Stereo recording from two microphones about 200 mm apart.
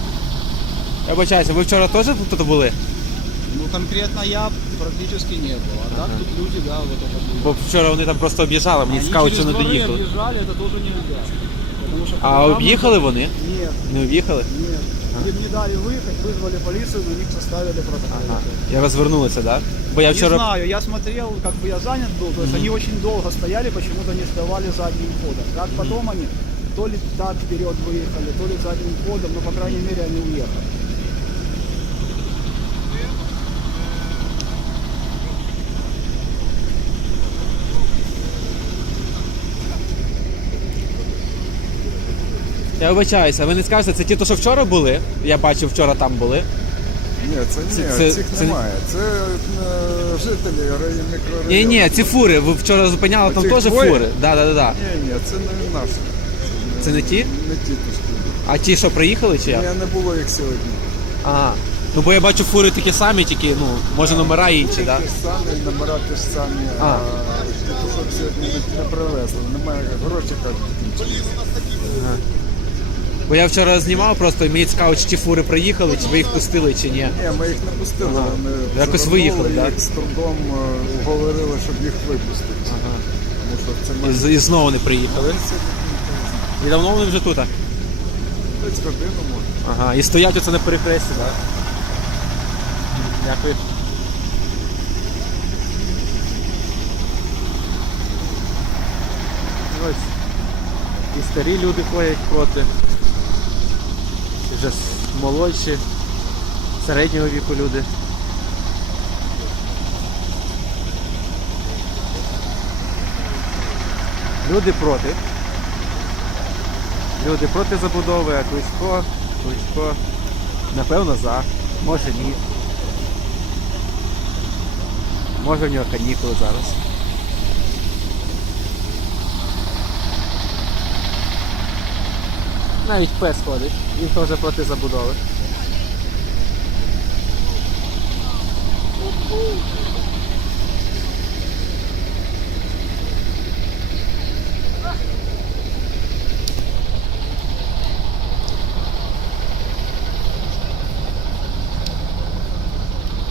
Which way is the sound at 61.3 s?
40° left (ahead or behind).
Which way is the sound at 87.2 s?
50° left (ahead or behind).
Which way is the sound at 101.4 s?
20° left (ahead or behind).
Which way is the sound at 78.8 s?
45° left (ahead or behind).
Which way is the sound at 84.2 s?
45° left (ahead or behind).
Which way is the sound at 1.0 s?
40° left (ahead or behind).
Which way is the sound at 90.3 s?
30° left (ahead or behind).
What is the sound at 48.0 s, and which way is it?
Speech, 40° left (ahead or behind).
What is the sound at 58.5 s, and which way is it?
Speech, 50° left (ahead or behind).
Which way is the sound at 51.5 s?
40° left (ahead or behind).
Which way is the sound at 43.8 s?
40° left (ahead or behind).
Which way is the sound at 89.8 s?
45° left (ahead or behind).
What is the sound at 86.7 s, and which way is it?
Speech, 35° left (ahead or behind).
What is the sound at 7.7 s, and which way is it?
Speech, 40° left (ahead or behind).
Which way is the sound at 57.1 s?
50° left (ahead or behind).